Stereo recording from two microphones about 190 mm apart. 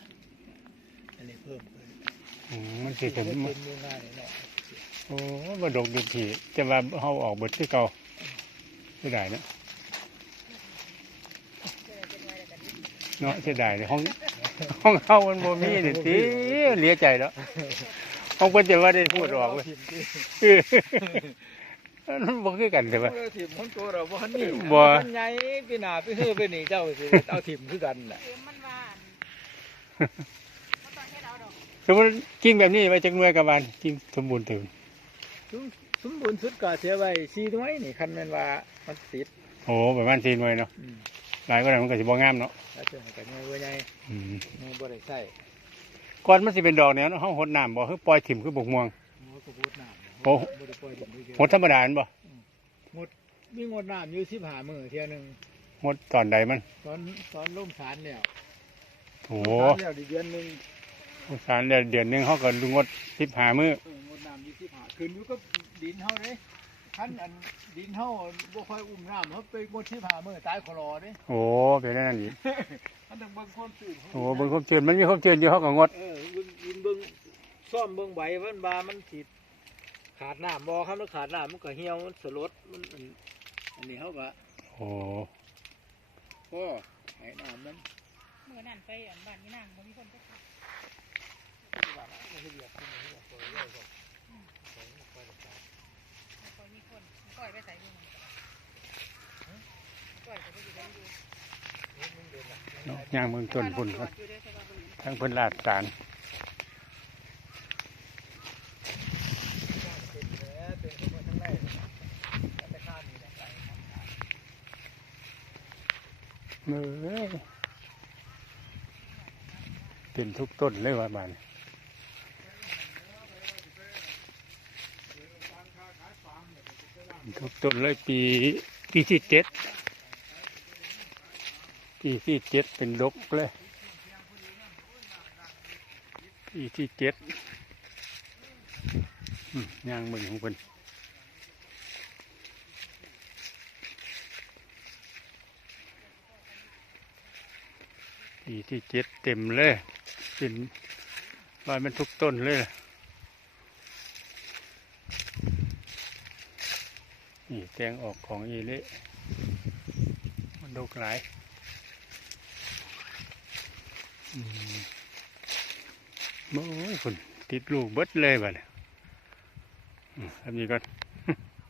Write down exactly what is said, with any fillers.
อันนี้เพิ่มขึ้นอืมมันสิเป็นมันอยู่ง่ายเนาะโอ้บ่ดกอยู่ที่แต่ว่าเฮาออกเบิดคือเก่าเสียดายเนาะเนาะเสียดายเลยห้องห้องเฮามันบ่มีนี่ติเหลือใจแล้วห้องเพิ่นจะว่าได้พูดออกเว้ยมันบ่คือกันใช่ป่ะถิ่มของตัวเราบ่ทันมีบ่มันใหญ่ปีหน้าปีเฮือไปนี่เจ้าสิเอาถิ่มคือกันน่ะมันว่าบ่ต้องเฮ็ดเอาดอกสมมุติกิ่งแบบนี้ไว้จักหน่วยกับบ้านกิ่งสมบูรณ์ถึงสมบูรณ์สุดก็เสียไว้สี่หน่วยนี่คันแม่นว่ามันติดโอ้ประมาณสี่หน่วยเนาะหลายกว่านั้นมันก็สิบ่งามเนาะแล้วจะก็ใหญ่บ่ใหญ่อืมบ่ได้ใช้ก่อนมันสิเป็นดอกเนี่ยเฮาหดน้ำบ่คือปล่อยถิ่มคือบกม่วงโอ้ก็หดน้ำโอ้หดธรรมดาอันบ่หดมีหดน้ำอยู่สิบห้ามื้อเที่ยนึงหดตอนใดมันตอนตอนลงสารแล้วโอ้แล้วเดือนนึงลงสารแล้วเดือนนึงเฮาก็งดสิบห้ามื้อหดน้ำอยู่สิบห้าขึ้นอยู่กับดินเฮาเด้คันอันดินเฮาบ่ค่อยอุ้มน้ำเฮาไปงดสิบห้ามื้อตายคลอเด้โอ้เป็นนั่นนี่มันต้องเบิ่งความชื้นโอ้เบิ่งความชื้นมันมีความชื้นอยู่เฮาก็งดเออเบิ่งเบิ่งซ่อมเบิ่งใบมันบามันสิขาดน้ำบ่ครับมันขาดน้ำมันก็เหี่ยวมันสลดมันอันนี้เฮาก็โอ้โอ้ให้น้ำมันมื้อนั้นไปอันบ้านนี่นางบ่มีคนไปขับบ้านมันเรียกขึ้นนี่ก็เลยเลยก็อืมของไปรักษาบ่มีคนก้อยไปใส่อยู่มันก้อยก็บ่อยู่ได้อยู่ย่างเมืองต้นพุ่นครับทั้งเพิ่นลาดสารเมื่อเป็นทุกต้นเลยว่าบ้านทุกต้นเลยปีปีที่เจ็ดปีที่เจ็ดเป็นดกเลยปีที่เจ็ดย่างเมืองของเพิ่นปีที่เจ็ดเต็มเลยเป็นลอยมันทุกต้นเลยนี่แตงออกของอีเละมันดกหลายโอ้ยคุณติดลูกเบิดเลยบ้าเนี่ยทำนี้ก่อน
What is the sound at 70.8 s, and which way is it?
Speech, 10° right (ahead or behind).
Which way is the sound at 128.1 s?
30° right (ahead or behind).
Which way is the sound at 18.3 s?
25° right (ahead or behind).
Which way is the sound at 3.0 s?
40° right (ahead or behind).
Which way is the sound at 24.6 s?
10° right (ahead or behind).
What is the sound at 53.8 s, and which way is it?
Speech, 10° right (ahead or behind).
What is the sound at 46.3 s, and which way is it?
A man's voice, 30° right (ahead or behind).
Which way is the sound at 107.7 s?
60° left (ahead or behind).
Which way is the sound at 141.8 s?
65° left (ahead or behind).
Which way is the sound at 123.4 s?
65° left (ahead or behind).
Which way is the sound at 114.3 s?
65° left (ahead or behind).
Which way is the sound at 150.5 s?
65° left (ahead or behind).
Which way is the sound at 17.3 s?
10° right (ahead or behind).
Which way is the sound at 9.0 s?
35° right (ahead or behind).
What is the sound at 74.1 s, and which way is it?
Speech, 15° right (ahead or behind).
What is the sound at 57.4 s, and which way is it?
Speech, 25° right (ahead or behind).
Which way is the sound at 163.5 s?
65° left (ahead or behind).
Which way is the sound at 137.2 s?
60° left (ahead or behind).